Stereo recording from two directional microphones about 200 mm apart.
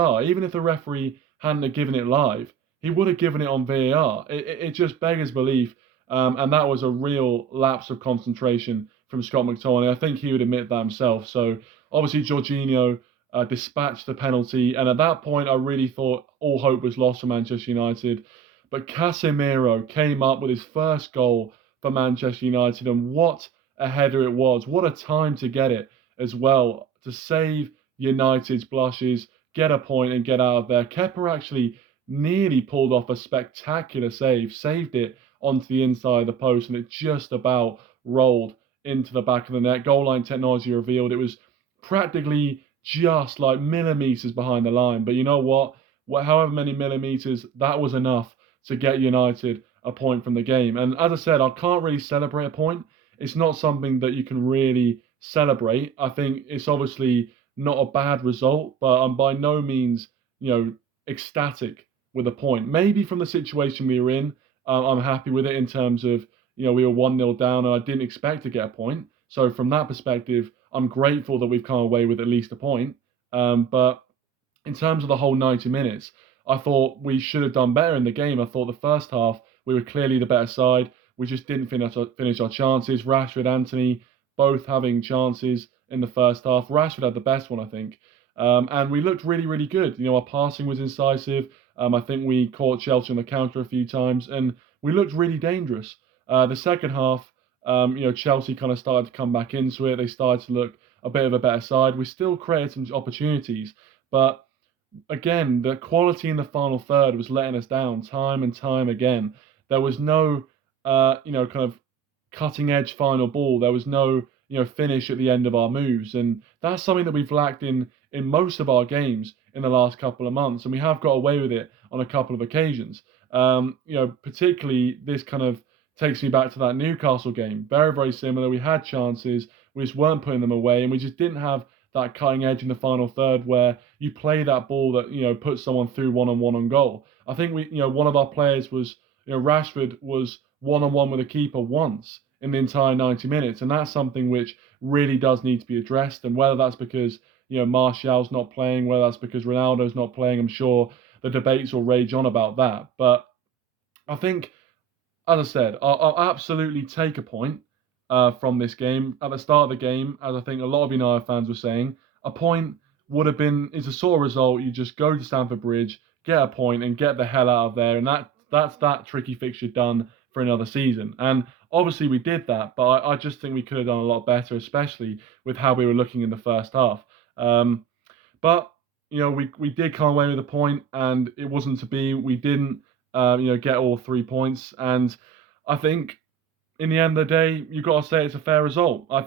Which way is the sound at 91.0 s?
10° right (ahead or behind).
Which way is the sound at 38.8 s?
15° right (ahead or behind).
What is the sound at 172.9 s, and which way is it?
Speech, 30° right (ahead or behind).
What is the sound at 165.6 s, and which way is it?
Speech, 20° right (ahead or behind).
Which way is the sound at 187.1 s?
10° right (ahead or behind).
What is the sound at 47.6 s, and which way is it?
Speech, 10° right (ahead or behind).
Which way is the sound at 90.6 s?
25° right (ahead or behind).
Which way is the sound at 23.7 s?
15° right (ahead or behind).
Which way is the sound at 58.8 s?
15° right (ahead or behind).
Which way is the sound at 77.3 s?
25° right (ahead or behind).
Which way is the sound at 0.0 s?
15° right (ahead or behind).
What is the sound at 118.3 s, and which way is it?
Speech, 10° right (ahead or behind).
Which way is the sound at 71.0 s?
15° right (ahead or behind).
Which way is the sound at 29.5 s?
15° right (ahead or behind).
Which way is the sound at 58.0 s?
25° right (ahead or behind).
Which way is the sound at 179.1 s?
25° right (ahead or behind).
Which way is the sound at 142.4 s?
15° right (ahead or behind).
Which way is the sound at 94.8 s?
15° right (ahead or behind).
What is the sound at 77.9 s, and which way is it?
Speech, 15° right (ahead or behind).